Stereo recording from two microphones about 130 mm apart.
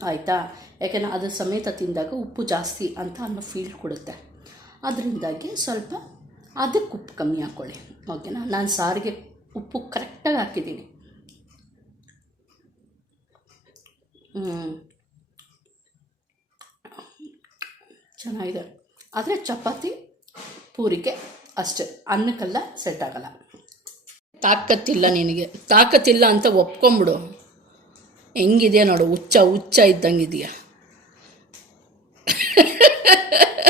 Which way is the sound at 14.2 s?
30° right (ahead or behind).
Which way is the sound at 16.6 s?
30° right (ahead or behind).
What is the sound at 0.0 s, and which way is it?
A woman's voice, 25° right (ahead or behind).